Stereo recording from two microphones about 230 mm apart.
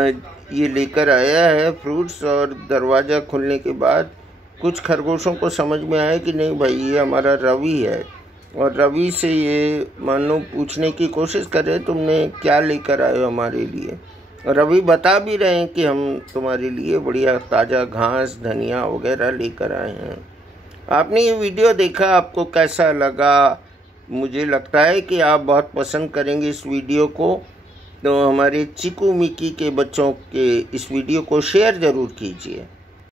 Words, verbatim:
ये लेकर आया है फ्रूट्स, और दरवाज़ा खुलने के बाद कुछ खरगोशों को समझ में आया कि नहीं भाई ये हमारा रवि है, और रवि से ये मान लो पूछने की कोशिश कर रहे तुमने क्या लेकर आए हो हमारे लिए। और रवि बता भी रहे हैं कि हम तुम्हारे लिए बढ़िया ताज़ा घास धनिया वगैरह लेकर आए हैं। आपने ये वीडियो देखा, आपको कैसा लगा? मुझे लगता है कि आप बहुत पसंद करेंगे इस वीडियो को। तो हमारे चिकू मिकी के बच्चों के इस वीडियो को शेयर ज़रूर कीजिए।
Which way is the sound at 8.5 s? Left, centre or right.
Centre.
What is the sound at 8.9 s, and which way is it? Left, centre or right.
A man's voice, right.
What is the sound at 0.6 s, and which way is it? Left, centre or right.
Speech, centre.